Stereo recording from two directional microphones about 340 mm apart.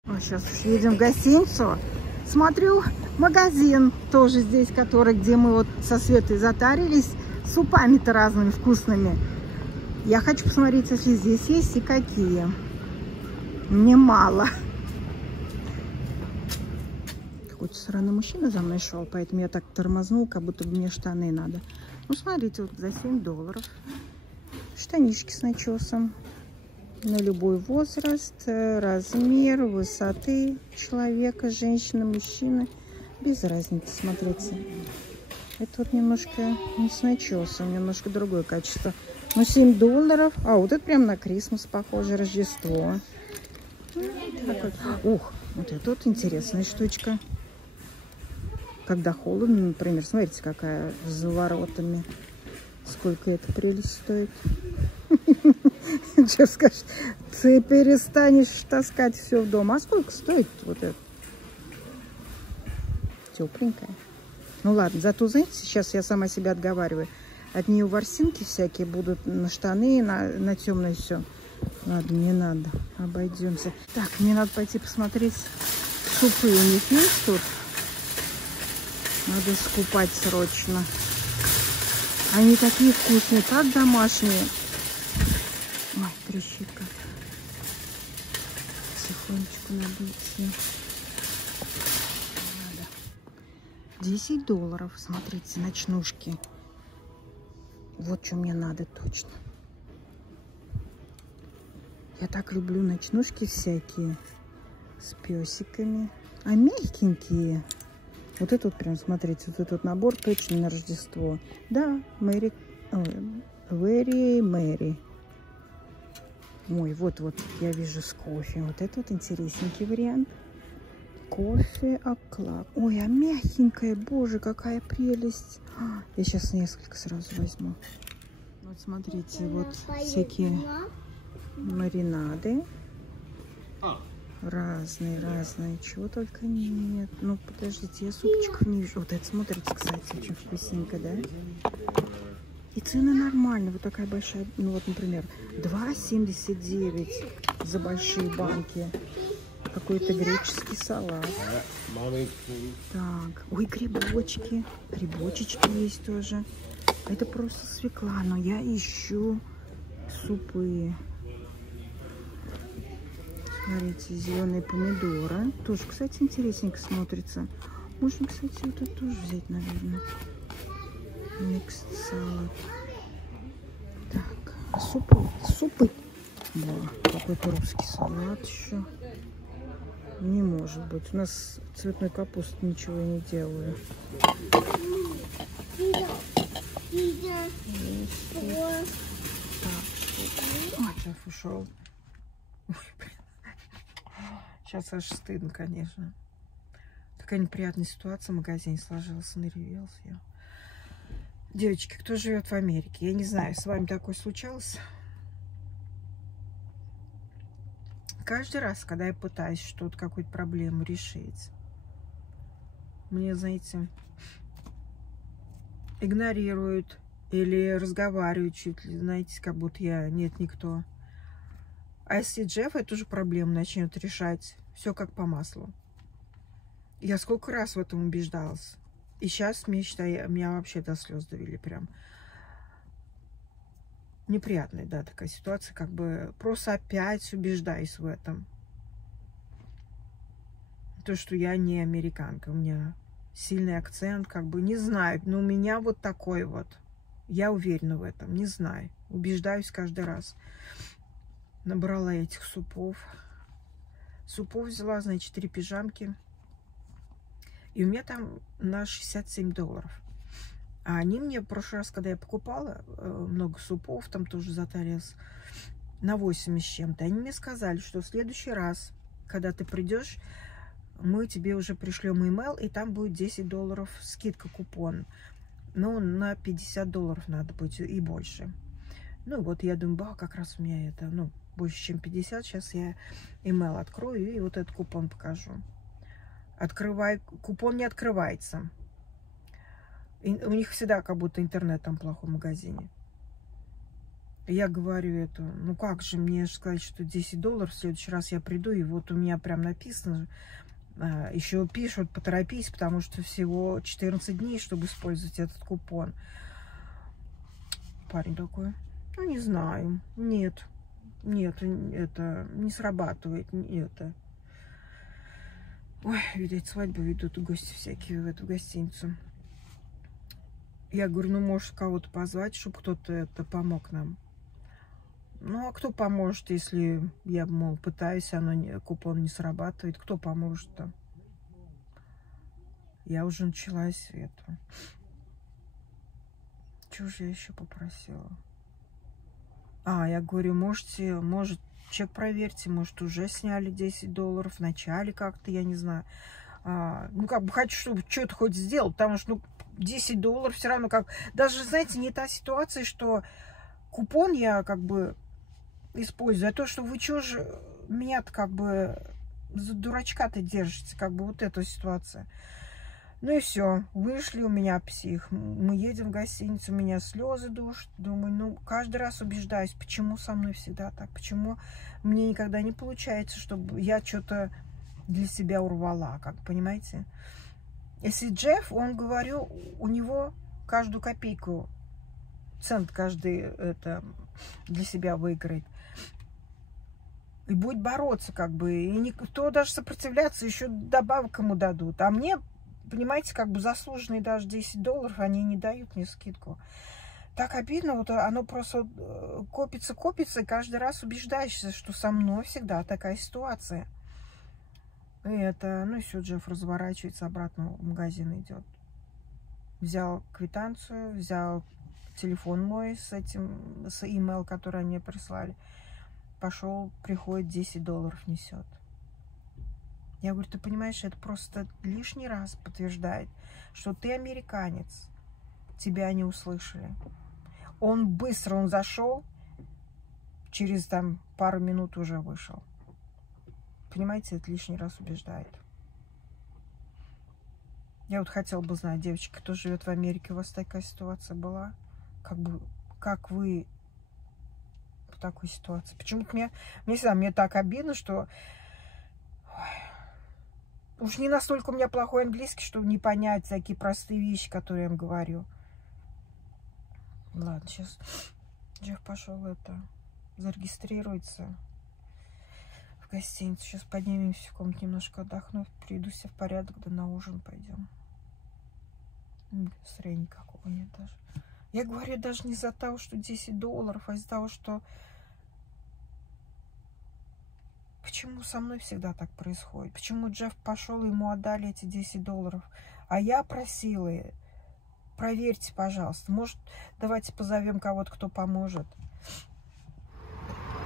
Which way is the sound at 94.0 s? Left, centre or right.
Centre.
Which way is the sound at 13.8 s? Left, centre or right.
Centre.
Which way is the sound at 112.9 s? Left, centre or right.
Centre.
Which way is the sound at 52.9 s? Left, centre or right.
Centre.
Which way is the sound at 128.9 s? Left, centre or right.
Centre.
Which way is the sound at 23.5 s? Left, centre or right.
Centre.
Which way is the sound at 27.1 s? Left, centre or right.
Centre.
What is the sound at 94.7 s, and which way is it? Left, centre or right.
Speech, centre.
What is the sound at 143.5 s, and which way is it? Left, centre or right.
Speech, centre.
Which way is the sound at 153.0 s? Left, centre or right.
Centre.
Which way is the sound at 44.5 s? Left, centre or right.
Centre.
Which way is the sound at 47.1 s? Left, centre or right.
Centre.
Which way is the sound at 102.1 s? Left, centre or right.
Centre.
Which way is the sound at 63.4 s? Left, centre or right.
Centre.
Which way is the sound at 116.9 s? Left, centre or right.
Centre.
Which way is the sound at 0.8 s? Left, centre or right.
Centre.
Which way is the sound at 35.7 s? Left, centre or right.
Centre.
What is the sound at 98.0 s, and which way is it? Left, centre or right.
Speech, centre.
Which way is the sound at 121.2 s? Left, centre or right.
Centre.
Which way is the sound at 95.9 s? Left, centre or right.
Centre.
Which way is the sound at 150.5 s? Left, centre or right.
Centre.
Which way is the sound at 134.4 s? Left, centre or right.
Centre.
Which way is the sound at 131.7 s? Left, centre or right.
Centre.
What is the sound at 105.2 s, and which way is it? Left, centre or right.
Speech, centre.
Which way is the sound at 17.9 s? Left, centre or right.
Centre.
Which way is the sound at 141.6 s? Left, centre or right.
Centre.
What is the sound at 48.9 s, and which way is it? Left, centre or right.
Speech, centre.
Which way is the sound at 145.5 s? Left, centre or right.
Centre.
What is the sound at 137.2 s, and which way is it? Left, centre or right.
Speech, centre.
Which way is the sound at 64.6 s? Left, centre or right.
Centre.